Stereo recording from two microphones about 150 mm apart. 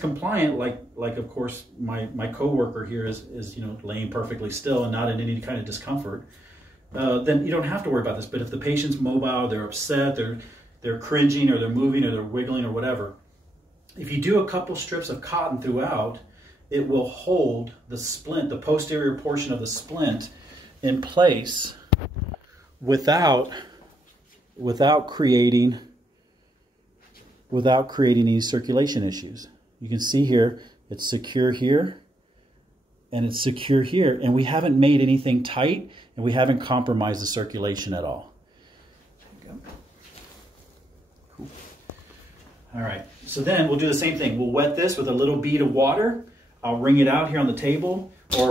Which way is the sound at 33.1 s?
35° right (ahead or behind).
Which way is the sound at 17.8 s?
20° right (ahead or behind).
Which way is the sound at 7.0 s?
15° right (ahead or behind).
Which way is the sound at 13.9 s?
15° right (ahead or behind).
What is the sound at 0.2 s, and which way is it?
Speech, 15° right (ahead or behind).